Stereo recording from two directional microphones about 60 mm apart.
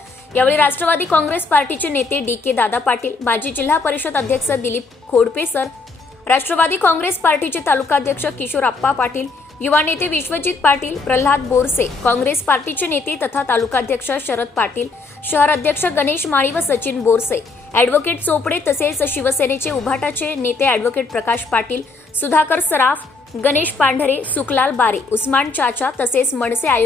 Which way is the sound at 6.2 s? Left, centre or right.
Left.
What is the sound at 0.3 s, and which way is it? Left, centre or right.
A woman's voice, left.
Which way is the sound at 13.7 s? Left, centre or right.
Left.